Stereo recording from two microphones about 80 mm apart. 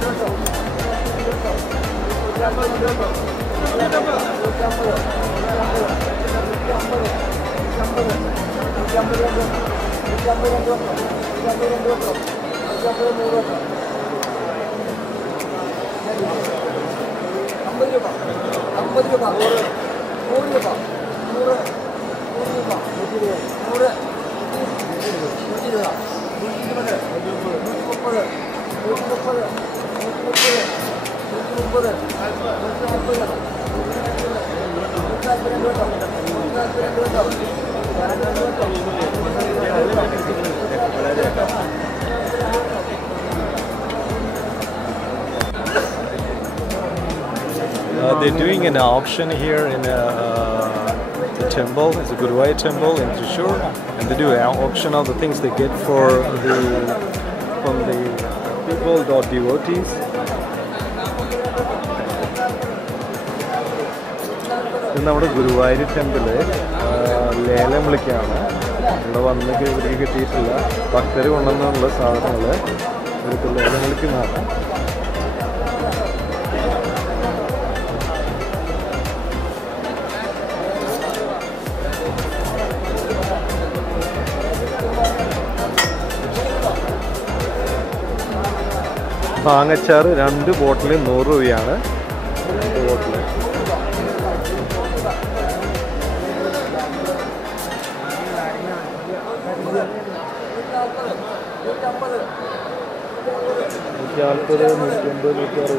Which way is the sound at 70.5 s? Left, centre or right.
Centre.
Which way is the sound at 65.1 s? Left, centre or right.
Centre.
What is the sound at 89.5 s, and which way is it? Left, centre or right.
Speech, centre.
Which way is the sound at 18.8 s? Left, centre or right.
Left.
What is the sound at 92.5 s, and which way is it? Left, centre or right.
Music, centre.